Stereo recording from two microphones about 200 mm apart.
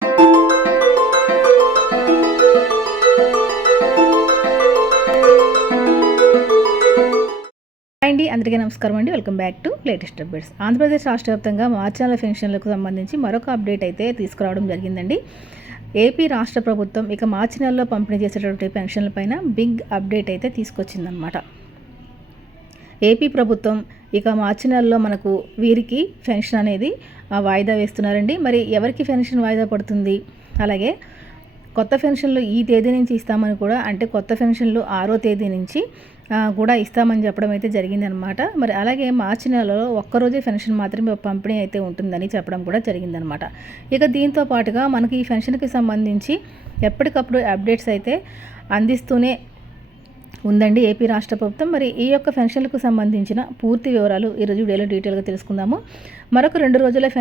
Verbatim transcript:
అండి అందరికీ నమస్కారం అండి. Welcome back to latest updates. Andhra Pradesh రాష్ట్ర వ్యాప్తంగా మార్చి నెల పెన్షన్లకు సంబంధించి మరొక అప్డేట్ అయితే తీసుకురావడం జరిగిందండి. ఏపీ రాష్ట్ర ప్రభుత్వం ఇక మార్చి నెలలో పంపిణీ చేసేటటువంటి పెన్షన్లపైన బిగ్ అప్డేట్ అయితే తీసుకొచ్చిందనమాట. ఏపీ ప్రభుత్వం ఇక మార్చి నెలలో మనకు వీరికి పెన్షన్ అనేది వాయిదా వేస్తున్నారండి. మరి ఎవరికి పెన్షన్ వాయిదా పడుతుంది, అలాగే కొత్త పెన్షన్లు ఈ తేదీ నుంచి ఇస్తామని కూడా, అంటే కొత్త పెన్షన్లు ఆరో తేదీ నుంచి కూడా ఇస్తామని చెప్పడం అయితే జరిగిందనమాట. మరి అలాగే మార్చి నెలలో ఒక్కరోజే పెన్షన్ మాత్రమే పంపిణీ అయితే ఉంటుందని చెప్పడం కూడా జరిగిందనమాట. ఇక దీంతో పాటుగా మనకి ఈ పెన్షన్కి సంబంధించి ఎప్పటికప్పుడు అప్డేట్స్ అయితే అందిస్తూనే ఉందండి ఏపీ రాష్ట్ర ప్రభుత్వం. మరి ఈ యొక్క పెన్షన్లకు సంబంధించిన పూర్తి వివరాలు ఈరోజు వీడియోలో డీటెయిల్గా తెలుసుకుందాము. మరొక రెండు రోజుల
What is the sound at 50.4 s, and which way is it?
A woman's voice, 10° right (ahead or behind).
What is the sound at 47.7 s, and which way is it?
A woman's voice, 55° right (ahead or behind).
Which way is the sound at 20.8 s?
10° right (ahead or behind).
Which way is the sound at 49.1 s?
10° right (ahead or behind).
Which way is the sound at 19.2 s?
10° right (ahead or behind).